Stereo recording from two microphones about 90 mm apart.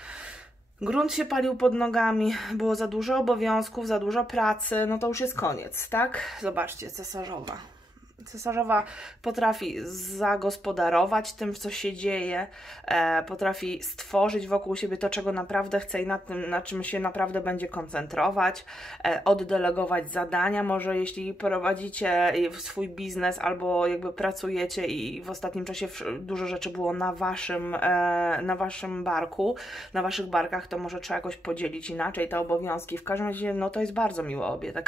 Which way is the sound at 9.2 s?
Centre (ahead or behind).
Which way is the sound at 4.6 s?
20° left (ahead or behind).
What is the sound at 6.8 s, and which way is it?
Speech, 40° right (ahead or behind).